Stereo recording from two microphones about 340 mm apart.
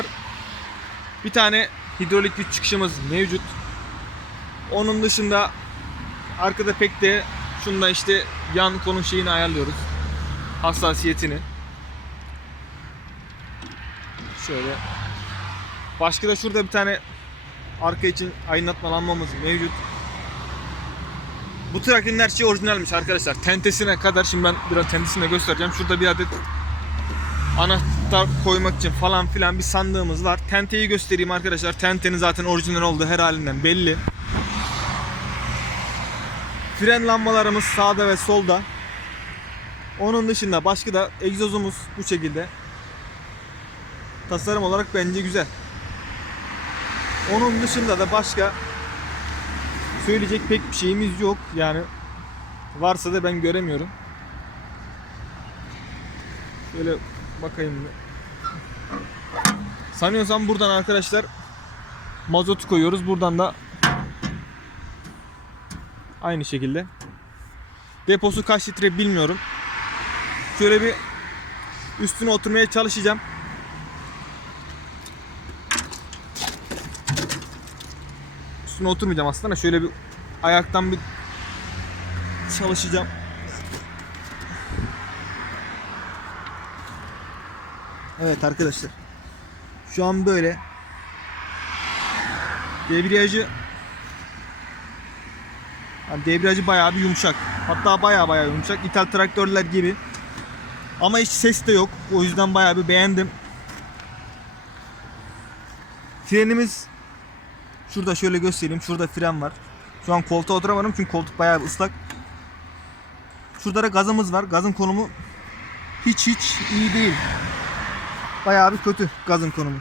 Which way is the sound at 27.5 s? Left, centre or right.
Centre.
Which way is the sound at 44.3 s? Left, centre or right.
Centre.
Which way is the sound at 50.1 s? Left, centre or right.
Centre.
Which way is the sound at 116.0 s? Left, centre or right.
Left.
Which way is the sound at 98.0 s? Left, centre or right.
Centre.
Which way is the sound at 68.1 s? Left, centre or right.
Left.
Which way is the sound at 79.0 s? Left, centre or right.
Left.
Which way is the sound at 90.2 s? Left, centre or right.
Left.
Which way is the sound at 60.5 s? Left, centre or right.
Left.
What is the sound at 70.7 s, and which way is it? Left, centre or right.
Speech, left.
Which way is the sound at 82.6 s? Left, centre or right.
Left.